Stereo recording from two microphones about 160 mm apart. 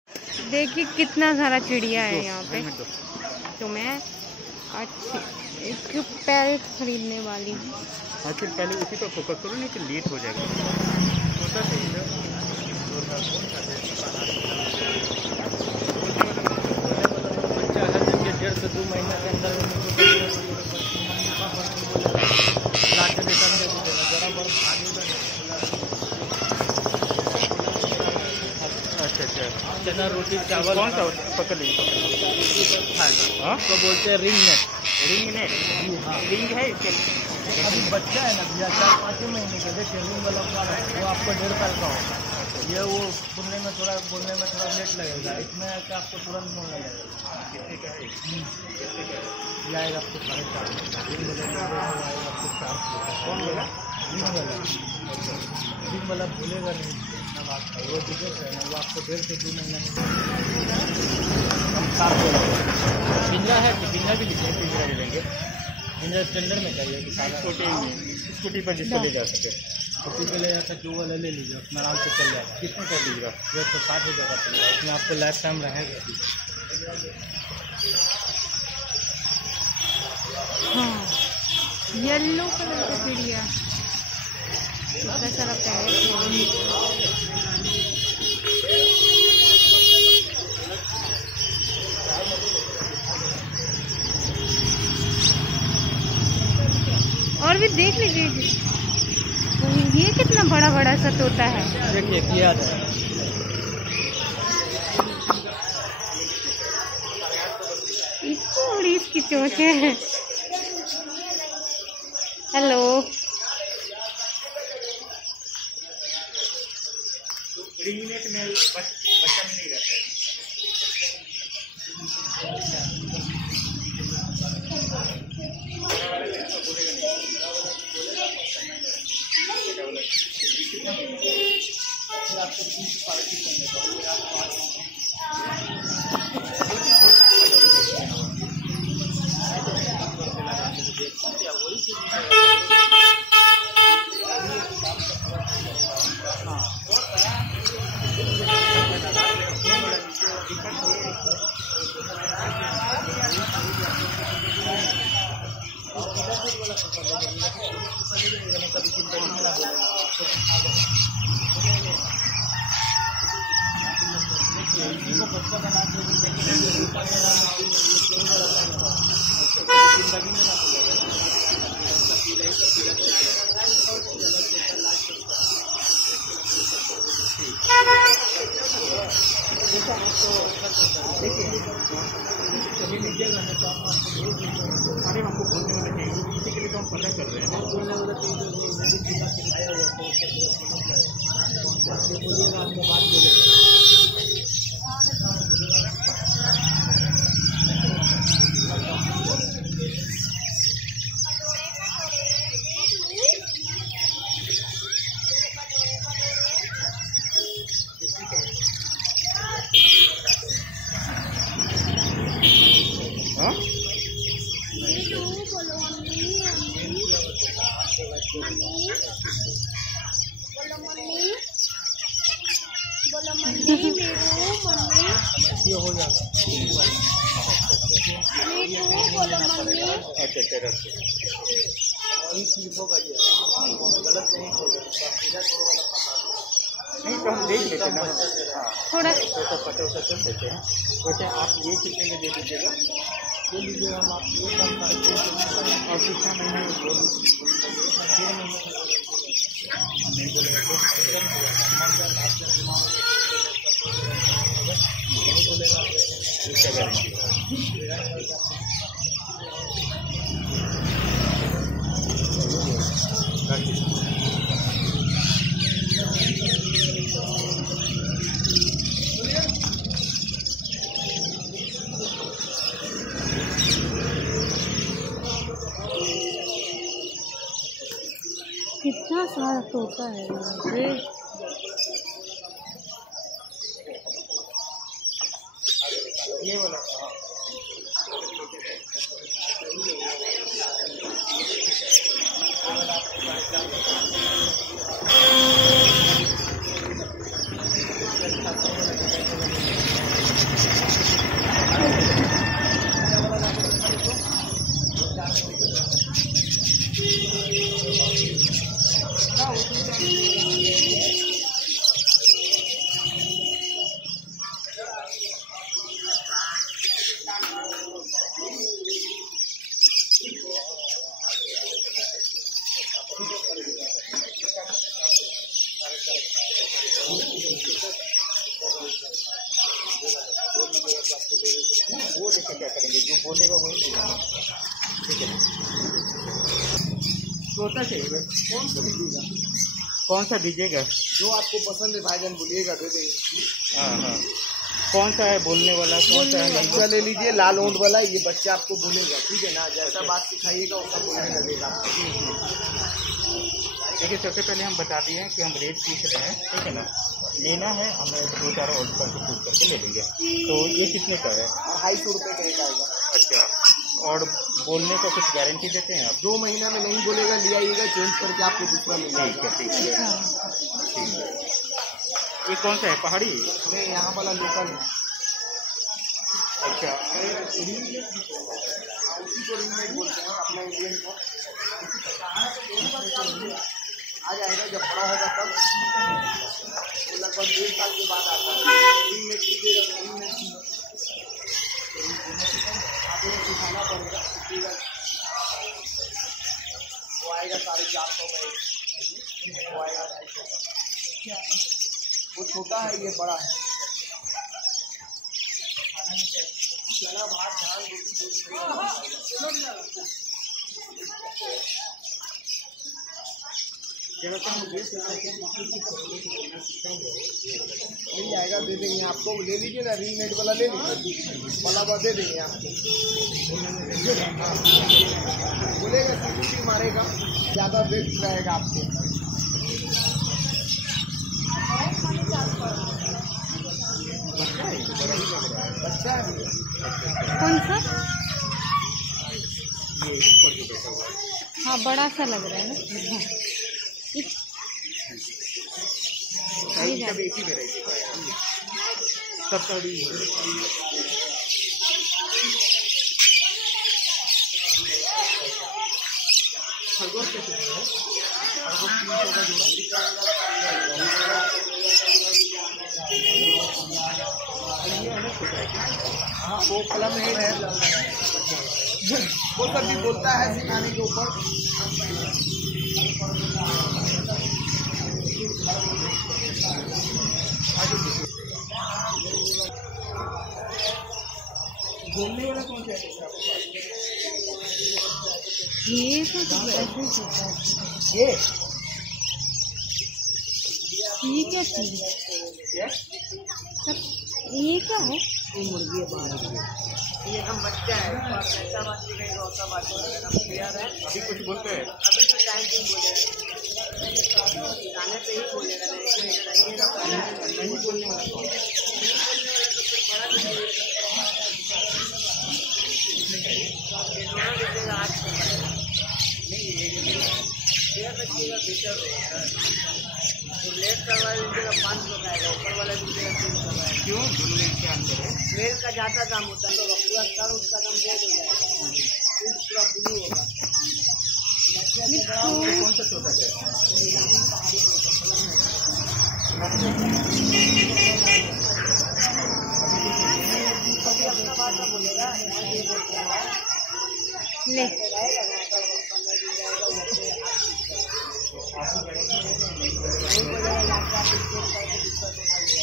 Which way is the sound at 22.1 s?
10° left (ahead or behind).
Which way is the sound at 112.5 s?
5° left (ahead or behind).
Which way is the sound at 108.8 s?
10° right (ahead or behind).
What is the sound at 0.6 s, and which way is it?
Speech, centre (ahead or behind).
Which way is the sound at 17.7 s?
Centre (ahead or behind).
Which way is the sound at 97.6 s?
15° right (ahead or behind).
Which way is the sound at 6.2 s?
15° left (ahead or behind).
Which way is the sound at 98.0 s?
15° right (ahead or behind).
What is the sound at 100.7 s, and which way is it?
Speech, 15° right (ahead or behind).